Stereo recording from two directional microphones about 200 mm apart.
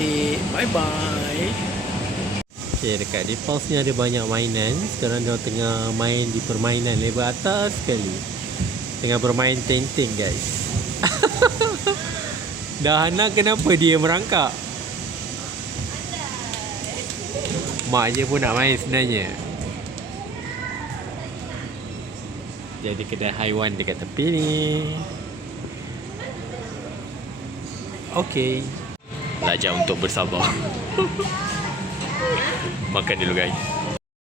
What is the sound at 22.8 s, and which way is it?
Speech, 35° right (ahead or behind).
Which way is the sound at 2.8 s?
15° right (ahead or behind).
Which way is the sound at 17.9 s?
15° right (ahead or behind).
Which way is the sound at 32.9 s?
10° right (ahead or behind).